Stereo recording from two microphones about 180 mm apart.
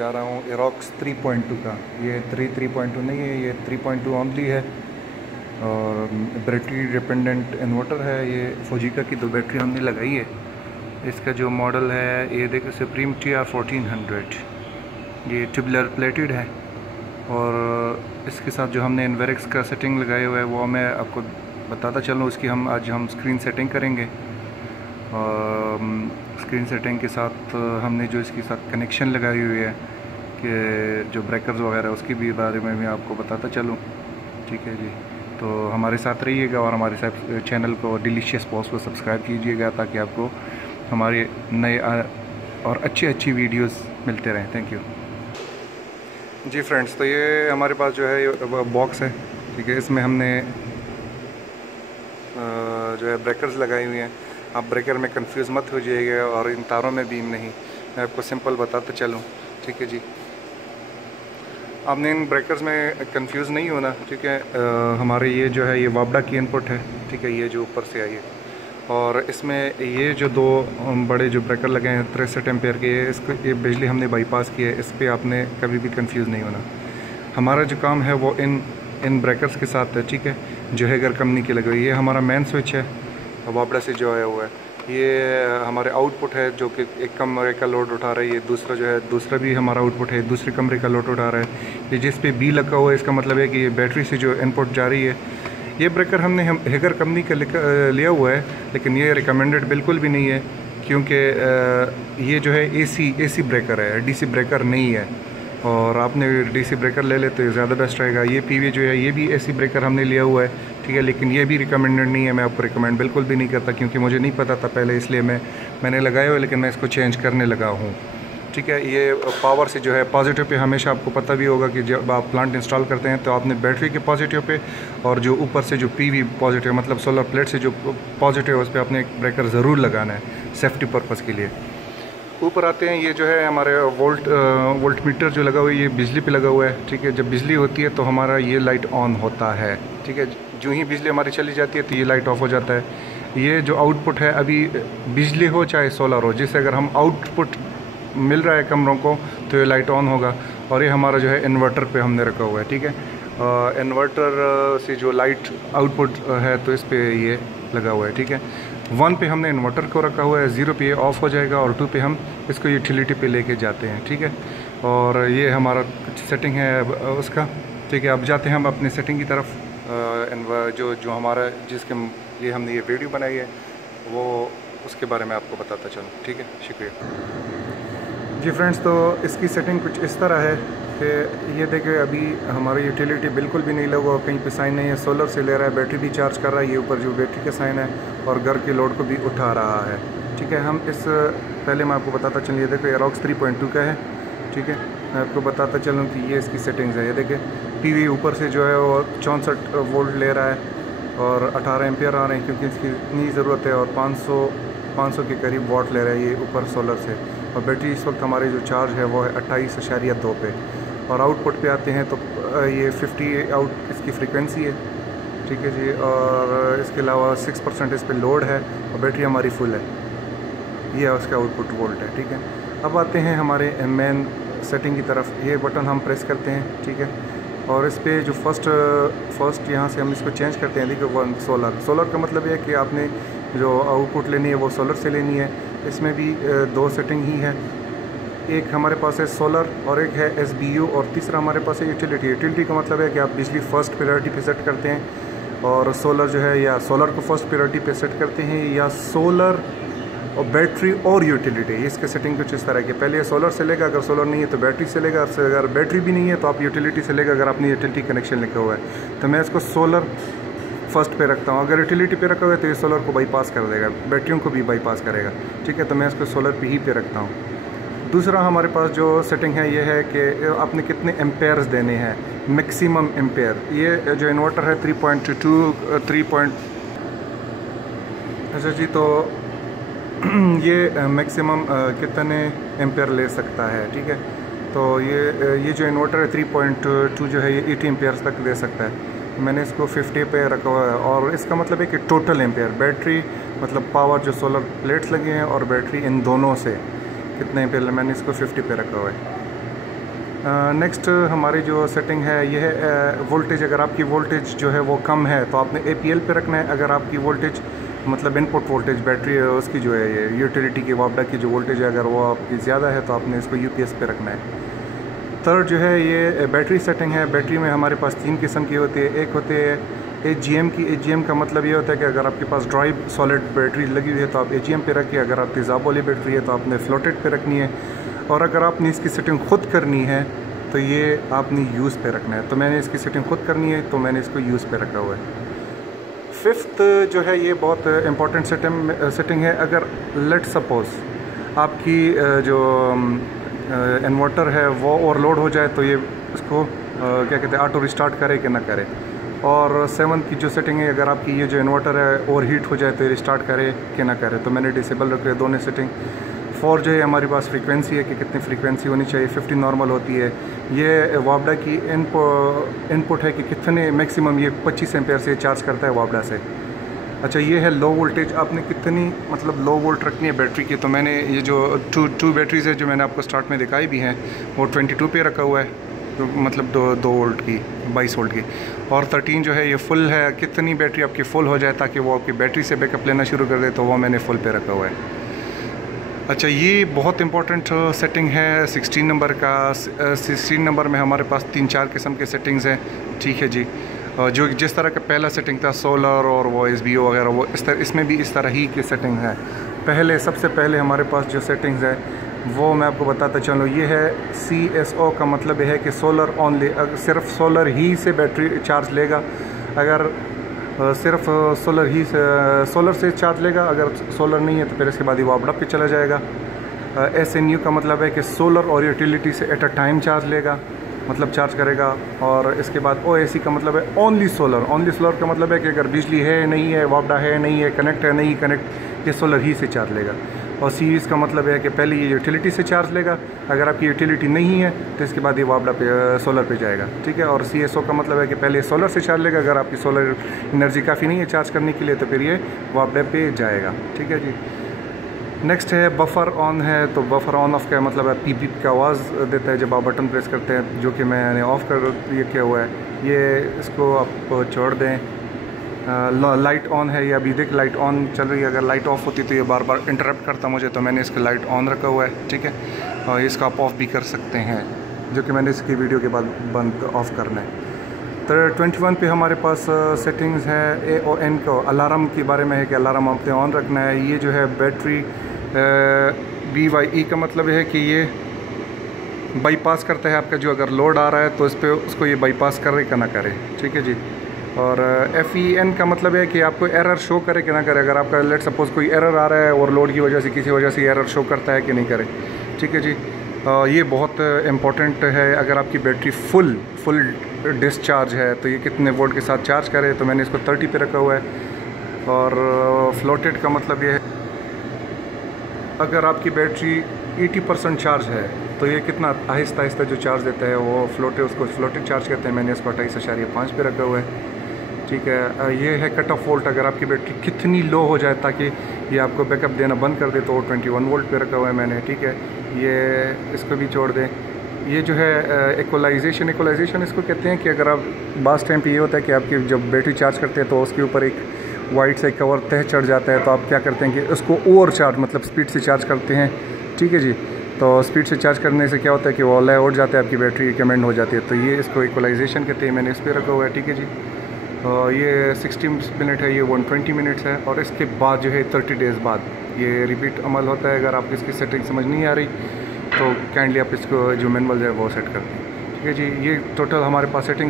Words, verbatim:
जा रहा हूँ एरोक्स थ्री पॉइंट टू का। ये थ्री थ्री पॉइंट टू नहीं है, ये थ्री पॉइंट टू ओनली है और बैटरी डिपेंडेंट इन्वर्टर है। ये फुजीका की दो बैटरी हमने लगाई है। इसका जो मॉडल है ये देखो supreme T R fourteen hundred, ये ट्यूबुलर प्लेटेड है और इसके साथ जो हमने इन्वेरिक्स का सेटिंग लगाया हुआ है वो मैं आपको बताता चलूँ। उसकी हम आज हम स्क्रीन सेटिंग करेंगे और स्क्रीन सेटिंग के साथ हमने जो इसके साथ कनेक्शन लगाई हुई है कि जो ब्रेकर्स वगैरह उसकी भी बारे में मैं आपको बताता चलूँ। ठीक है जी, तो हमारे साथ रहिएगा और हमारे चैनल को डिलीशियस पॉस्ट को सब्सक्राइब कीजिएगा ताकि आपको हमारे नए और अच्छी अच्छी वीडियोस मिलते रहें। Thank you ji friends. तो ये हमारे पास जो है ये बॉक्स है, ठीक है। इसमें हमने जो है ब्रेकर्स लगाई हुई हैं। आप ब्रेकर में कंफ्यूज मत हो जाइएगा और इन तारों में बीम नहीं, मैं आपको सिंपल बताता चलूँ। ठीक है जी, आपने इन ब्रेकर्स में कंफ्यूज नहीं होना। ठीक है, आ, हमारे ये जो है ये वाबडा की इनपुट है। ठीक है, ये जो ऊपर से आई है और इसमें ये जो दो बड़े जो ब्रेकर लगे हैं तिरसठ एम्पेयर के, इसको ये बिजली हमने बाईपास की है। इस पर आपने कभी भी कंफ्यूज नहीं होना। हमारा जो काम है वो इन इन ब्रेकर्स के साथ है। ठीक है, जो है घर कंपनी की लगी हुई। ये हमारा मेन स्विच है, वाबडा से जो आया हुआ है। ये हमारे आउटपुट है जो कि एक कमरे का लोड उठा रहा है। ये दूसरा जो है दूसरा भी हमारा आउटपुट है, दूसरे कमरे का लोड उठा रहा है। ये जिस पे बी लगा हुआ है इसका मतलब है कि ये बैटरी से जो इनपुट जा रही है। ये ब्रेकर हमने हम हेगर कंपनी का लिया हुआ है, लेकिन ये रिकमेंडेड बिल्कुल भी नहीं है क्योंकि ये जो है एसी एसी ब्रेकर है, डीसी ब्रेकर नहीं है। और आपने डीसी ब्रेकर ले ले तो ये ज़्यादा बेस्ट रहेगा। ये पीवी जो है ये भी एसी ब्रेकर हमने लिया हुआ है, ठीक है, लेकिन ये भी रिकमेंडेड नहीं है। मैं आपको रिकमेंड बिल्कुल भी नहीं करता क्योंकि मुझे नहीं पता था पहले, इसलिए मैं मैंने लगाया हुआ है, लेकिन मैं इसको चेंज करने लगा हूँ। ठीक है, ये पावर से जो है पॉजिटिव पे हमेशा आपको पता भी होगा कि जब आप प्लांट इंस्टॉल करते हैं तो आपने बैटरी के पॉजिटिव पे और जो ऊपर से जो पीवी पॉजिटिव मतलब सोलर प्लेट से जो पॉजिटिव है उस पर आपने एक ब्रेकर ज़रूर लगाना है सेफ्टी पर्पज़ के लिए। ऊपर आते हैं, ये जो है हमारे वोल्ट वोल्ट मीटर जो लगा हुआ है ये बिजली पे लगा हुआ है। ठीक है, जब बिजली होती है तो हमारा ये लाइट ऑन होता है। ठीक है, जो ही बिजली हमारी चली जाती है तो ये लाइट ऑफ हो जाता है। ये जो आउटपुट है अभी बिजली हो चाहे सोलर हो, जिससे अगर हम आउटपुट मिल रहा है कमरों को तो ये लाइट ऑन होगा। और ये हमारा जो है इन्वर्टर पे हमने रखा हुआ है। ठीक है, इन्वर्टर से जो लाइट आउटपुट है तो इस पे ये लगा हुआ है। ठीक है, वन पे हमने इन्वर्टर को रखा हुआ है, ज़ीरो पे ये ऑफ हो जाएगा और टू पे हम इसको यूटिलिटी पे लेके जाते हैं। ठीक है, और ये हमारा सेटिंग है उसका। ठीक है, अब जाते हैं हम अपने सेटिंग की तरफ। जो जो हमारा जिसके लिए हमने ये वीडियो बनाई है वो उसके बारे में आपको बताता चलूँ। ठीक है, शुक्रिया जी फ्रेंड्स। तो इसकी सेटिंग कुछ इस तरह है कि ये देखिए अभी हमारी यूटिलिटी बिल्कुल भी नहीं लगा, कहीं पे साइन नहीं है। सोलर से ले रहा है, बैटरी भी चार्ज कर रहा है, ये ऊपर जो बैटरी का साइन है और घर के लोड को भी उठा रहा है। ठीक है, हम इस पहले मैं आपको बताता चलिए, देखो एरोक्स थ्री पॉइंट टू का है। ठीक है, मैं आपको बताता चलूँ कि ये इसकी सेटिंग्स है। ये देखिए पीवी ऊपर से जो है वो चौंसठ वोल्ट ले रहा है और अठारह एम्पियर आ रहे हैं क्योंकि इसकी इतनी ज़रूरत है, और पाँच सौ पाँच सौ के करीब वॉट ले रहा है ये ऊपर सोलर से। और बैटरी इस वक्त हमारी जो चार्ज है वो है अट्ठाईस अशारिया दो पे। और आउटपुट पे आते हैं तो ये फिफ्टी आउट इसकी फ्रीक्वेंसी है। ठीक है जी, और इसके अलावा सिक्स परसेंट इस पर लोड है और बैटरी हमारी फुल है। ये उसका आउटपुट वोल्ट है। ठीक है, अब आते हैं हमारे मेन सेटिंग की तरफ। ये बटन हम प्रेस करते हैं। ठीक है, और इस पर जो फर्स्ट फर्स्ट यहाँ से हम इसको चेंज करते हैं। देखिए वन सोलर सोलर का मतलब है कि आपने जो आउटपुट लेनी है वो सोलर से लेनी है। इसमें भी दो सेटिंग ही है, एक हमारे पास है सोलर और एक है एस बी यू और तीसरा हमारे पास है यूटिलिटी। यूटिलिटी का मतलब है कि आप बिजली फर्स्ट प्रायोरिटी पे सेट करते हैं और सोलर जो है या सोलर को फर्स्ट प्रायोरिटी पे सेट करते हैं या सोलर और बैटरी और यूटिलिटी। इसके सेटिंग कुछ इस तरह की, पहले सोलर से लेगा, अगर सोलर नहीं है तो बैटरी से लेगा, अगर बैटरी भी नहीं है तो आप यूटिलिटी से लेगा अगर आपने यूटिलिटी कनेक्शन लिखा हुआ है। तो मैं इसको सोलर फर्स्ट पे रखता हूँ। अगर यूटिलिटी पे रखा हुआ है तो ये सोलर को बाईपास कर देगा, बैटरियों को भी बाईपास करेगा। ठीक है, तो मैं इसको सोलर पे ही पे रखता हूँ। दूसरा हमारे पास जो सेटिंग है ये है कि आपने कितने एम्पेयर्स देने हैं, मैक्सिमम एम्पेयर। ये जो इन्वर्टर है three point two three point अच्छा जी, तो ये मैक्सिमम कितने एम्पेयर ले सकता है। ठीक है, तो ये ये जो इन्वर्टर है थ्री पॉइंट टू जो है ये एटी एम्पेयर तक दे सकता है। मैंने इसको फिफ्टी पे रखा हुआ है और इसका मतलब है कि टोटल एम्पेयर बैटरी मतलब पावर जो सोलर प्लेट्स लगी हैं और बैटरी इन दोनों से कितने एम्पेयर, मैंने इसको फिफ्टी पे रखा हुआ है। नेक्स्ट uh, हमारी जो सेटिंग है ये है वोल्टेज। अगर आपकी वोल्टेज जो है वो कम है तो आपने ए पी एल पे रखना है। अगर आपकी वोल्टेज मतलब इनपुट वोल्टेज बैटरी उसकी जो है ये यूटिलिटी की वापडा की जो वोल्टेज है अगर वो आपकी ज़्यादा है तो आपने इसको यू पी एस पे रखना है। थर्ड जो है ये बैटरी सेटिंग है। बैटरी में हमारे पास तीन किस्म की होती है। एक होती है ए जी एम की। ए जी एम का मतलब ये होता है कि अगर आपके पास ड्राइव सॉलिड बैटरी लगी हुई है तो आप ए जी एम पे रखिए। अगर आपकी ज़ाब वाली बैटरी है तो आपने फ्लोटेड पे रखनी है। और अगर आपने इसकी सेटिंग ख़ुद करनी है तो ये आपने यूज़ पे रखना है। तो मैंने इसकी सेटिंग खुद करनी है तो मैंने इसको यूज़ पे रखा हुआ है। फिफ्थ जो है ये बहुत इंपॉर्टेंट सेटिंग सेटिंग है। अगर लेट सपोज़ आपकी जो इन्वर्टर है वो ओवरलोड हो जाए तो ये इसको क्या कहते हैं ऑटो रिस्टार्ट करे कि ना करे। और सेवन्थ की जो सेटिंग है अगर आपकी ये जो इन्वर्टर है ओवर हीट हो जाए तो ये रिस्टार्ट करे कि ना करे, तो मैंने डिसेबल रखे है दोनों सेटिंग। फोर जो है हमारी पास फ्रीक्वेंसी है कि कितनी फ्रीक्वेंसी होनी चाहिए, फिफ्टी नॉर्मल होती है। ये वापडा की इनपु इनपुट है कि कितने मैक्सिमम ये पच्चीस एम्पेयर से चार्ज करता है वापडा से। अच्छा ये है लो वोल्टेज, आपने कितनी मतलब लो वोल्ट रखनी है बैटरी की। तो मैंने ये जो टू टू बैटरीज है जो मैंने आपको स्टार्ट में दिखाई भी हैं वो ट्वेंटी टू पे रखा हुआ है, तो मतलब दो दो वोल्ट की बाईस वोल्ट की। और थर्टीन जो है ये फुल है, कितनी बैटरी आपकी फुल हो जाए ताकि वो आपकी बैटरी से बैकअप लेना शुरू कर दे तो वो मैंने फुल पे रखा हुआ है। अच्छा ये बहुत इंपॉर्टेंट सेटिंग है सिक्सटीन नंबर का। सिक्सटीन नंबर में हमारे पास तीन चार किस्म के सेटिंग्स हैं, ठीक है जी। जो जिस तरह का पहला सेटिंग था सोलर और वो एस बी ओ वगैरह, वो इस तरह इसमें भी इस तरह ही की सेटिंग है। पहले सबसे पहले हमारे पास जो सेटिंग्स है वो मैं आपको बताता चलूँ। ये है सी एस ओ का मतलब है कि सोलर ओनली, सिर्फ सोलर ही से बैटरी चार्ज लेगा। अगर सिर्फ सोलर ही से सोलर से चार्ज लेगा, अगर सोलर नहीं है तो फिर इसके बाद ही वापडा पे चला जाएगा। एस एन यू का मतलब है कि सोलर और यूटिलिटी से एट अ टाइम चार्ज लेगा, मतलब चार्ज करेगा। और इसके बाद ओ ए सी का मतलब है ओनली सोलर। ओनली सोलर का मतलब है कि अगर बिजली है नहीं है, वापडा है नहीं है, कनेक्ट है नहीं कनेक्ट, ये सोलर ही से चार्ज लेगा। और सी इसका मतलब है कि पहले ये यूटिलिटी से चार्ज लेगा, अगर आपकी यूटिलिटी नहीं है तो इसके बाद ये वापडा पे सोलर पे जाएगा, ठीक है। और सी एस ओ का मतलब है कि पहले सोलर से चार्ज लेगा, अगर आपकी सोलर एनर्जी काफ़ी नहीं है चार्ज करने के लिए तो फिर ये वापडा पे जाएगा, ठीक है जी। नेक्स्ट है बफ़र ऑन है। तो बफ़र ऑन ऑफ का मतलब है पी पीप की आवाज़ देता है जब आप बटन प्रेस करते हैं, जो कि मैंने ऑफ़ कर ये किया हुआ है। ये इसको आप छोड़ दें। लाइट ऑन है, ये अभी देख लाइट ऑन चल रही है, अगर लाइट ऑफ होती तो ये बार बार इंटरप्ट करता मुझे, तो मैंने इसका लाइट ऑन रखा हुआ है, ठीक है। और इसका आप ऑफ़ भी कर सकते हैं, जो कि मैंने इसकी वीडियो के बाद बंद ऑफ़ करना है। तो ट्वेंटी वन पे हमारे पास सेटिंग्स है। ए ओ एन को अलार्म के बारे में है कि अलार्म आपने ऑन रखना है। ये जो है बैटरी बी वाई ई का मतलब है कि ये बाईपास करता है आपका, जो अगर लोड आ रहा है तो इस पर उसको ये बाईपास करे कि ना करे, ठीक है जी। और एफ ई एन का मतलब है कि आपको एरर शो करे कि ना करे। अगर आपका लेट सपोज़ कोई एरर आ रहा है और लोड की वजह से किसी वजह से एरर शो करता है कि नहीं करे, ठीक है जी। आ, ये बहुत इम्पॉर्टेंट है। अगर आपकी बैटरी फुल फुल डिस्चार्ज है तो ये कितने वोल्ट के साथ चार्ज करे, तो मैंने इसको थर्टी पे रखा हुआ है। और फ्लोटेड का मतलब ये है अगर आपकी बैटरी अस्सी परसेंट चार्ज है तो ये कितना आहिस्ता आहिस्ता जो चार्ज देता है वो फ्लोटेड, उसको फ्लोटेड चार्ज कहते हैं। मैंने इसको अट्ठाईस अशारिया पाँच पे रखा हुआ है, ठीक है। ये है कट ऑफ वोल्ट, अगर आपकी बैटरी कितनी लो हो जाए ताकि ये आपको बैकअप देना बंद कर दे तो वो ट्वेंटी वन वोल्ट पे रखा हुआ है मैंने, ठीक है। ये इसको भी छोड़ दें। ये जो है इक्वलाइजेशन इक्वलाइजेशन इसको कहते हैं कि अगर आप बास टाइम पे ये होता है कि आपकी जब बैटरी चार्ज करते हैं तो उसके ऊपर एक वाइट से कवर तह चढ़ जाता है, तो आप क्या करते हैं कि उसको ओवर चार्ज मतलब स्पीड से चार्ज करते हैं, ठीक है जी। तो स्पीड से चार्ज करने से क्या होता है कि वो अलाय उड़ जाता है, आपकी बैटरी रिकमेंड हो जाती है, तो ये इसको इक्वलाइजेशन कहते हैं। मैंने इस पर रखा हुआ है, ठीक है जी। और ये सिक्सटी मिनट है, ये वन ट्वेंटी मिनट्स है। और इसके बाद जो है थर्टी डेज़ बाद ये रिपीट अमल होता है। अगर आप इसकी सेटिंग समझ नहीं आ रही तो काइंडली आप इसको जो मैनुअल है वो सेट कर दें, ठीक है जी। ये टोटल हमारे पास सेटिंग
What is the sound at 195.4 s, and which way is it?
Speech, 15° right (ahead or behind).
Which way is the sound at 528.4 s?
15° left (ahead or behind).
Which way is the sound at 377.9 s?
20° right (ahead or behind).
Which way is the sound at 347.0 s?
15° right (ahead or behind).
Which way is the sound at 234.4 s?
15° right (ahead or behind).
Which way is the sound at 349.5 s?
15° right (ahead or behind).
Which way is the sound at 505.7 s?
10° right (ahead or behind).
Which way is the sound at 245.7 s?
15° right (ahead or behind).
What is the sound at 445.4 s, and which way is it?
Speech, 15° right (ahead or behind).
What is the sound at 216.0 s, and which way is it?
Speech, 15° right (ahead or behind).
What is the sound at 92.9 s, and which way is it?
Speech, 5° right (ahead or behind).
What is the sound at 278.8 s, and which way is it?
Speech, 15° right (ahead or behind).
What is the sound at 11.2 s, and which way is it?
Speech, 5° right (ahead or behind).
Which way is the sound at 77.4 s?
5° right (ahead or behind).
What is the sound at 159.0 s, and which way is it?
A man's voice, 10° right (ahead or behind).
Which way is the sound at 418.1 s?
15° right (ahead or behind).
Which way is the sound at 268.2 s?
20° right (ahead or behind).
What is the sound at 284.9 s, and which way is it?
Speech, 10° right (ahead or behind).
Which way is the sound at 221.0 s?
15° right (ahead or behind).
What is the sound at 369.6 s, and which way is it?
Speech, 10° right (ahead or behind).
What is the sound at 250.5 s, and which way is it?
Speech, 15° right (ahead or behind).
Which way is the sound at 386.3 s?
15° right (ahead or behind).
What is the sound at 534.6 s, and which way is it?
Speech, 15° left (ahead or behind).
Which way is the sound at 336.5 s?
15° right (ahead or behind).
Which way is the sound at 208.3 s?
15° right (ahead or behind).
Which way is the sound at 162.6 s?
10° right (ahead or behind).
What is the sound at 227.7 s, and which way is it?
Speech, 15° right (ahead or behind).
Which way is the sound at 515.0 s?
10° right (ahead or behind).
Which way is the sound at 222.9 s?
15° right (ahead or behind).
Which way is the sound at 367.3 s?
15° right (ahead or behind).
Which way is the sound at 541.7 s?
5° right (ahead or behind).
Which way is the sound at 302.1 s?
15° right (ahead or behind).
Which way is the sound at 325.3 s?
20° right (ahead or behind).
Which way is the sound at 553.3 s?
10° right (ahead or behind).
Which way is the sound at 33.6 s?
5° left (ahead or behind).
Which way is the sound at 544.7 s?
15° right (ahead or behind).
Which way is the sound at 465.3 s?
15° right (ahead or behind).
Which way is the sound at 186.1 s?
10° right (ahead or behind).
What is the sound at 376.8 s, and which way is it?
Speech, 30° right (ahead or behind).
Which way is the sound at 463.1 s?
15° right (ahead or behind).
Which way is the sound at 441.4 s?
15° right (ahead or behind).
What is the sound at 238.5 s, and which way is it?
Speech, 15° right (ahead or behind).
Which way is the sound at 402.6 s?
15° right (ahead or behind).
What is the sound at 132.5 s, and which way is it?
Speech, 10° right (ahead or behind).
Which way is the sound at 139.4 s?
10° right (ahead or behind).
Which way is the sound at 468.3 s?
15° right (ahead or behind).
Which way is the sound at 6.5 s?
Centre (ahead or behind).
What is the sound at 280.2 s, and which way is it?
Speech, 10° right (ahead or behind).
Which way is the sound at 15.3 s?
5° right (ahead or behind).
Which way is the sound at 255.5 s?
15° right (ahead or behind).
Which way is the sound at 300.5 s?
15° right (ahead or behind).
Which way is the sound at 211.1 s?
15° right (ahead or behind).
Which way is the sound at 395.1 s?
15° right (ahead or behind).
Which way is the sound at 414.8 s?
20° right (ahead or behind).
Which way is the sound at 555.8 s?
10° right (ahead or behind).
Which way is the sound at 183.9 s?
15° right (ahead or behind).